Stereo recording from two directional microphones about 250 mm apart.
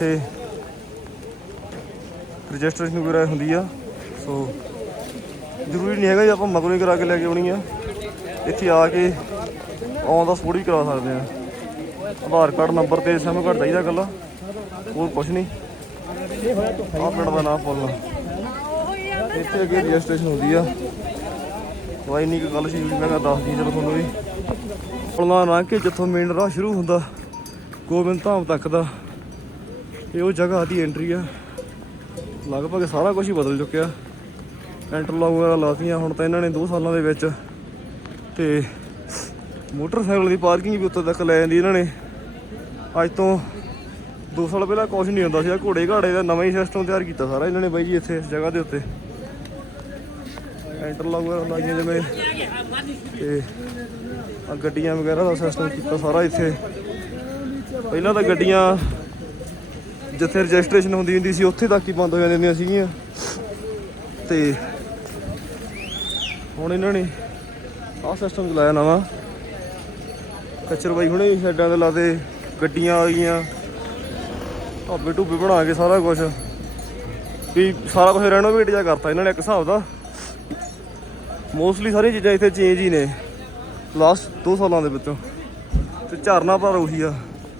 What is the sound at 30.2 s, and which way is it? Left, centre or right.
Speech, centre.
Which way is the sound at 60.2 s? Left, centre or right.
Centre.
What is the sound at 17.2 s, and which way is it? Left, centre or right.
A man's voice, centre.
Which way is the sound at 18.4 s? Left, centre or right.
Left.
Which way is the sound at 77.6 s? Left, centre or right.
Centre.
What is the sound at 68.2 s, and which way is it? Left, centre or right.
Speech, left.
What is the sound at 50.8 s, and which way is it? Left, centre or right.
Speech, centre.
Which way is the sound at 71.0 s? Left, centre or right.
Centre.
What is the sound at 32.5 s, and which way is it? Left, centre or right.
Speech, centre.